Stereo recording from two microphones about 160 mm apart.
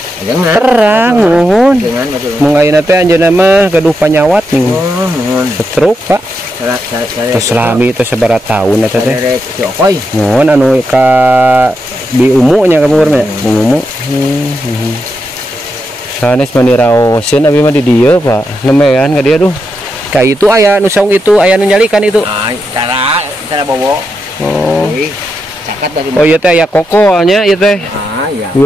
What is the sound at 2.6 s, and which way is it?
Speech, 15° right (ahead or behind).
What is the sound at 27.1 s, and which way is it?
Speech, centre (ahead or behind).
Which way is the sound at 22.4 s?
30° right (ahead or behind).